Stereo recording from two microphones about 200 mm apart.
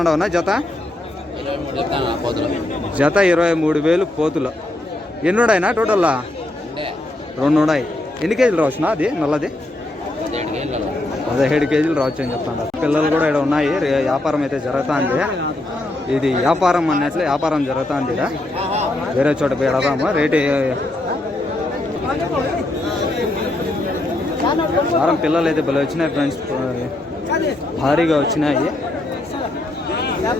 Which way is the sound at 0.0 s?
Centre (ahead or behind).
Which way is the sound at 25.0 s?
5° right (ahead or behind).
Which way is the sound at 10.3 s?
35° right (ahead or behind).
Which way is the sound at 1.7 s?
25° right (ahead or behind).